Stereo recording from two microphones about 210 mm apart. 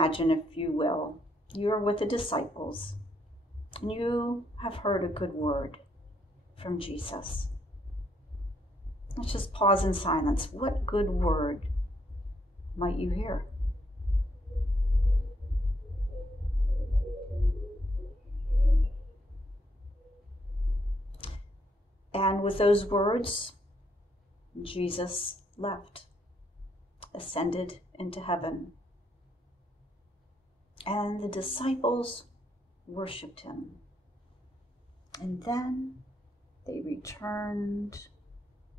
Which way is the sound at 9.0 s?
25° left (ahead or behind).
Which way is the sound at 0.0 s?
25° left (ahead or behind).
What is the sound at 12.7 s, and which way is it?
A woman's voice, 30° left (ahead or behind).